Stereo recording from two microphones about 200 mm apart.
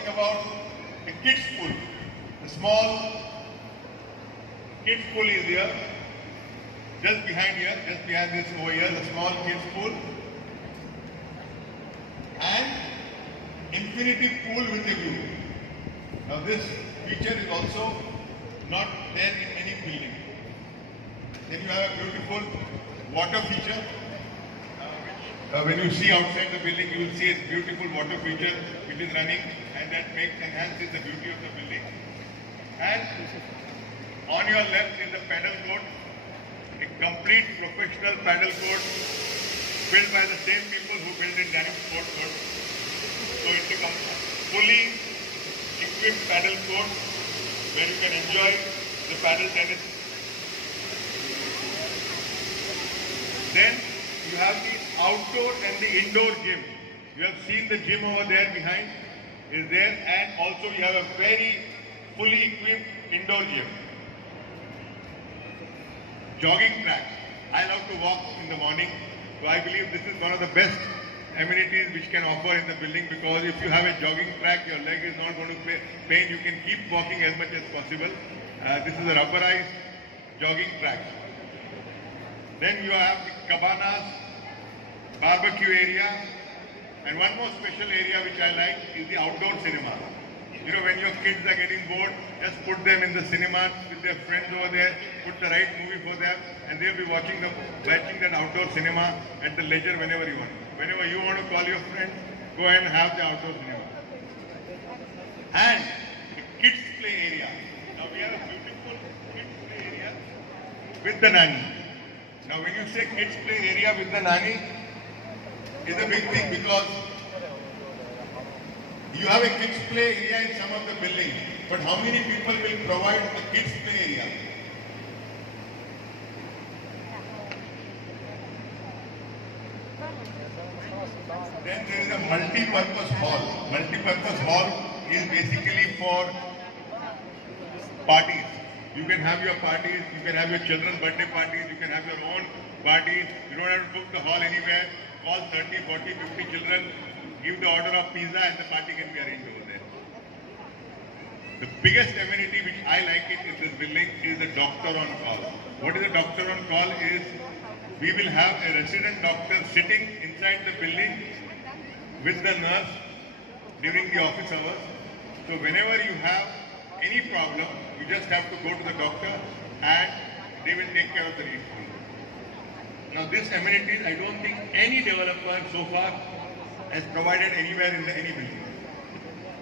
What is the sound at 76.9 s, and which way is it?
A man's voice, 55° right (ahead or behind).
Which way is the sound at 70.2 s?
55° right (ahead or behind).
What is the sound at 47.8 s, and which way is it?
A man's voice, 40° right (ahead or behind).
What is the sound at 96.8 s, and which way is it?
A man's voice, 65° right (ahead or behind).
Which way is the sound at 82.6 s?
55° right (ahead or behind).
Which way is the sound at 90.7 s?
60° right (ahead or behind).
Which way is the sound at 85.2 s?
55° right (ahead or behind).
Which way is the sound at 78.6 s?
60° right (ahead or behind).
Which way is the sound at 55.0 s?
65° right (ahead or behind).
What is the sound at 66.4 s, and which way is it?
A man's voice, 50° right (ahead or behind).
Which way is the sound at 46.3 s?
45° right (ahead or behind).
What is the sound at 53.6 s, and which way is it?
A man's voice, 65° right (ahead or behind).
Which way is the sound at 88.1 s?
60° right (ahead or behind).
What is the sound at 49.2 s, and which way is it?
A man's voice, 40° right (ahead or behind).